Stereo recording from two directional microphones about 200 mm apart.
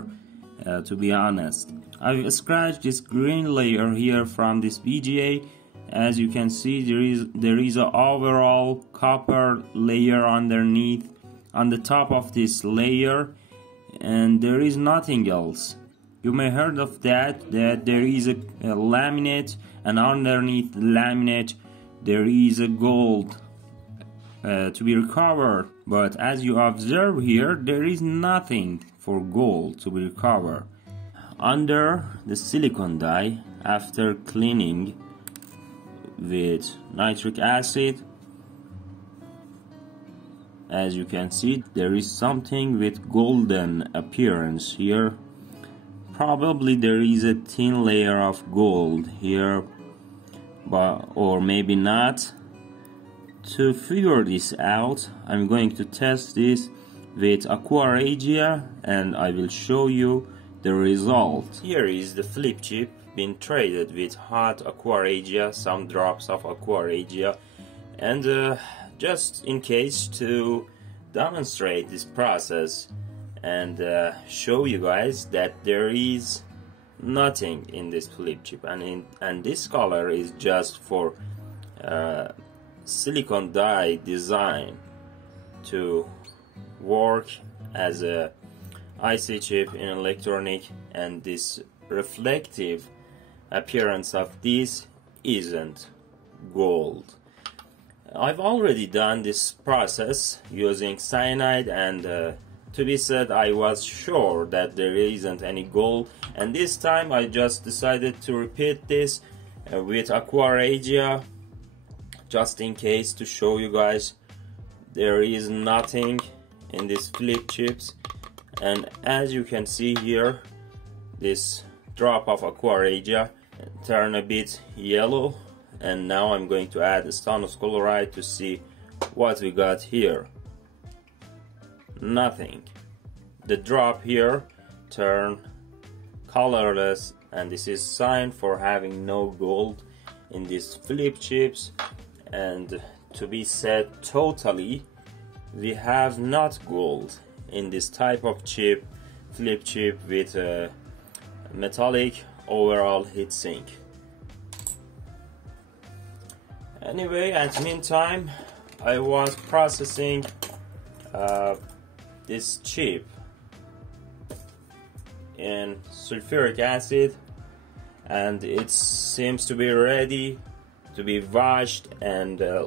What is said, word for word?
uh, to be honest. I've scratched this green layer here from this V G A. As you can see, there is there is an overall copper layer underneath on the top of this layer, and there is nothing else. You may heard of that, that there is a, a laminate, and underneath the laminate there is a gold uh, to be recovered. But as you observe here, there is nothing for gold to be recovered. Under the silicon die, after cleaning with nitric acid, as you can see, there is something with golden appearance here. Probably there is a thin layer of gold here, but or maybe not. To figure this out, I'm going to test this with Aqua Regia, and I will show you the result. Here is the flip chip being traded with hot Aqua Regia, some drops of Aqua Regia, and uh, just in case to demonstrate this process and uh, show you guys that there is nothing in this flip chip, and in, and this color is just for uh, silicon die design to work as a I C chip in electronic, and this reflective appearance of this isn't gold. I've already done this process using cyanide, and uh, to be said, I was sure that there isn't any gold, and this time I just decided to repeat this uh, with Aqua Regia, just in case, to show you guys there is nothing in these flip chips. And as you can see here, this drop of Aqua Regia turned a bit yellow, and now I'm going to add stannous chloride to see what we got here. Nothing. The drop here turned colorless, and this is sign for having no gold in these flip chips. And to be said totally, we have not gold in this type of chip, flip chip with a metallic overall heatsink. Anyway, at meantime, I was processing uh, this chip in sulfuric acid, and it seems to be ready to be washed and uh,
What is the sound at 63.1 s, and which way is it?
Speech, 35° right (ahead or behind).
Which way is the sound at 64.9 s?
30° right (ahead or behind).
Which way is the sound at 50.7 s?
30° right (ahead or behind).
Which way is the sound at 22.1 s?
45° right (ahead or behind).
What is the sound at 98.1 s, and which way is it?
Speech, 35° right (ahead or behind).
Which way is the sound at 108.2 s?
35° right (ahead or behind).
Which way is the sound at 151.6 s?
30° right (ahead or behind).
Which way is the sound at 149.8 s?
30° right (ahead or behind).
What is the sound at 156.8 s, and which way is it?
Speech, 25° right (ahead or behind).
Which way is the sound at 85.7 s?
30° right (ahead or behind).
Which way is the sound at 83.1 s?
30° right (ahead or behind).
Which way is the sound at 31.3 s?
30° right (ahead or behind).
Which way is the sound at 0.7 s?
55° right (ahead or behind).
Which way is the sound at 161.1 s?
20° right (ahead or behind).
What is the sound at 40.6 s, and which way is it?
Speech, 30° right (ahead or behind).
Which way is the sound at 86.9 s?
30° right (ahead or behind).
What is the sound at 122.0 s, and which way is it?
Speech, 35° right (ahead or behind).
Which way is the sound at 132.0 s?
35° right (ahead or behind).